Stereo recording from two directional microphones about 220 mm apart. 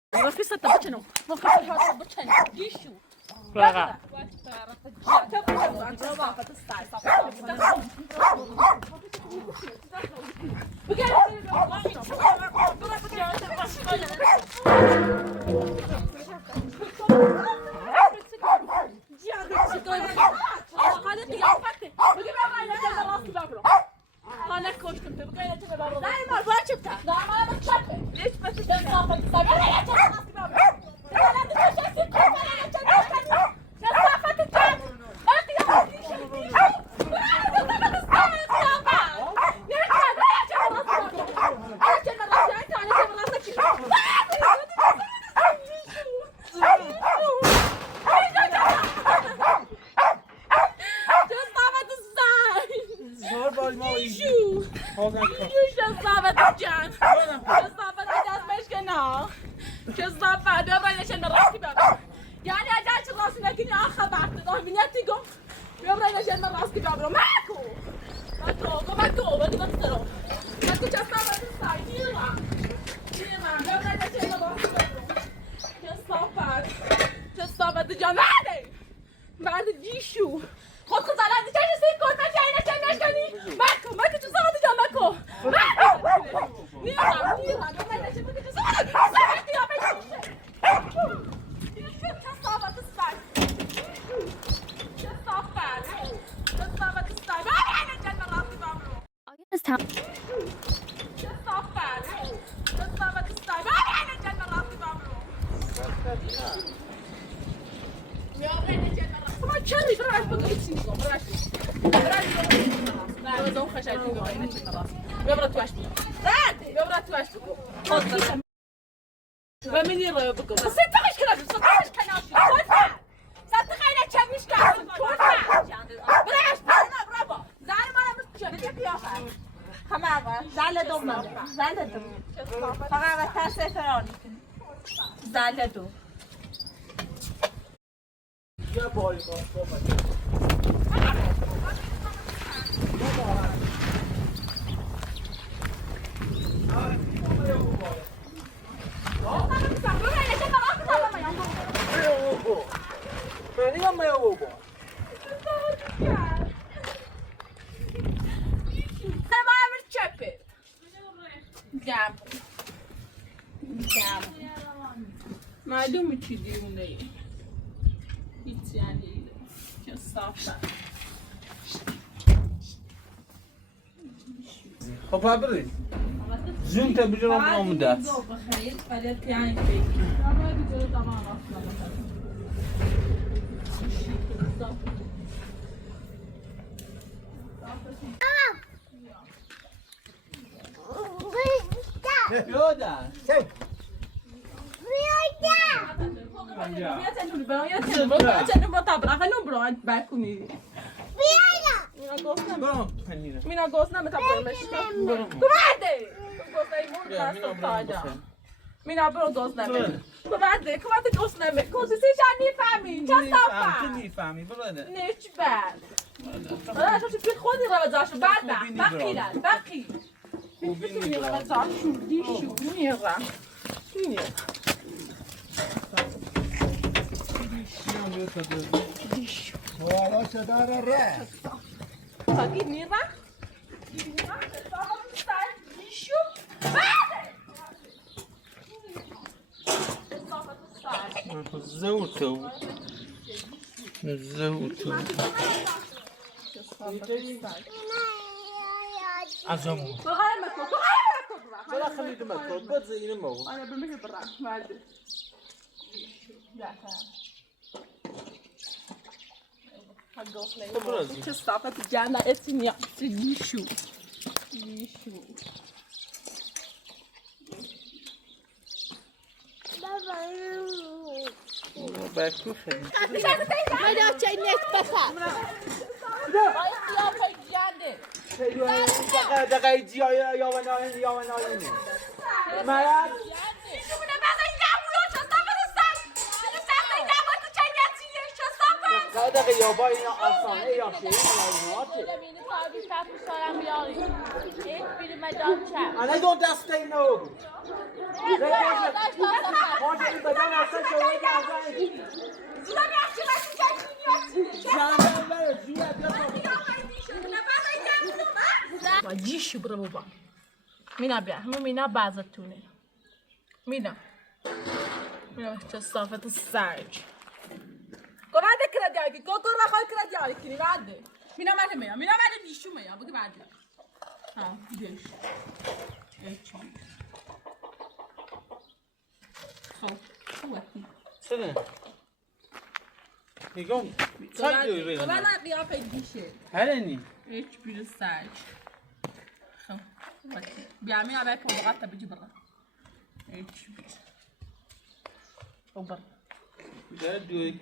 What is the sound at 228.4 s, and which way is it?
Speech, 10° left (ahead or behind).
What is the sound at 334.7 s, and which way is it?
Speech, centre (ahead or behind).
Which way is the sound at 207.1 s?
5° left (ahead or behind).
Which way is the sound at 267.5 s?
35° left (ahead or behind).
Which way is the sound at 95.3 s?
5° left (ahead or behind).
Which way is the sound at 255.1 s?
40° left (ahead or behind).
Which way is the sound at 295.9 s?
20° left (ahead or behind).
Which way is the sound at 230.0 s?
55° left (ahead or behind).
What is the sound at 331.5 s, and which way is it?
Speech, 20° left (ahead or behind).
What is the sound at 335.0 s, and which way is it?
A woman's voice, 40° right (ahead or behind).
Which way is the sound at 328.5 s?
30° left (ahead or behind).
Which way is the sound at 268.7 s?
35° left (ahead or behind).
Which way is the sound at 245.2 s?
25° left (ahead or behind).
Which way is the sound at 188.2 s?
55° right (ahead or behind).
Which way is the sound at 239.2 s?
10° right (ahead or behind).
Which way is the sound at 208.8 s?
Centre (ahead or behind).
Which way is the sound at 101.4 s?
5° left (ahead or behind).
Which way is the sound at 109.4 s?
5° left (ahead or behind).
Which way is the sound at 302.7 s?
10° left (ahead or behind).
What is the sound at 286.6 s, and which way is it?
Children playing, centre (ahead or behind).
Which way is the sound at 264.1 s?
35° left (ahead or behind).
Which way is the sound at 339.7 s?
55° right (ahead or behind).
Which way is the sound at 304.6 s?
25° left (ahead or behind).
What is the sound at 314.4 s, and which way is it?
Music, 20° left (ahead or behind).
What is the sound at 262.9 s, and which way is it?
Speech, 40° left (ahead or behind).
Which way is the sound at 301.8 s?
55° right (ahead or behind).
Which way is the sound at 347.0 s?
55° left (ahead or behind).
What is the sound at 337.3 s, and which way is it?
A woman's voice, 55° right (ahead or behind).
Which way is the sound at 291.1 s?
35° right (ahead or behind).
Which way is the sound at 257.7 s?
25° left (ahead or behind).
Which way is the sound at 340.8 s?
55° right (ahead or behind).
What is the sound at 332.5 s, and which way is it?
Walk, 5° right (ahead or behind).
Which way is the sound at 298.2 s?
5° left (ahead or behind).